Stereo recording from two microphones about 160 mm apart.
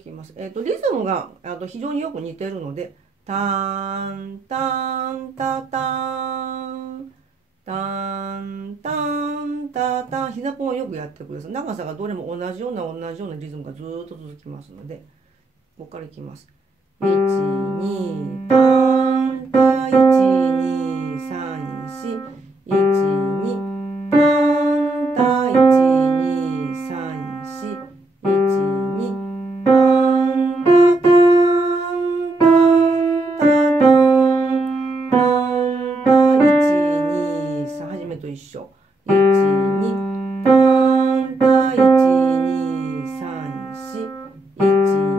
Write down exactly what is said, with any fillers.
きます。えっと、リズムがあと非常によく似てるので、タンタンタタンタンタンタタン、膝ポンをよくやってください。長さがどれも同じような同じようなリズムがずっと続きますので、ここからいきます。いちにタンタいちにさんしいちにタンタいちにさんしいちにタンタタンタンタタンタンタいちにさん、はじめと一緒。いちにタンタいちにさんしいち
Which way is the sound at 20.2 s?
10° left (ahead or behind).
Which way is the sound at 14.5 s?
55° right (ahead or behind).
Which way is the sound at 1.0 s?
45° right (ahead or behind).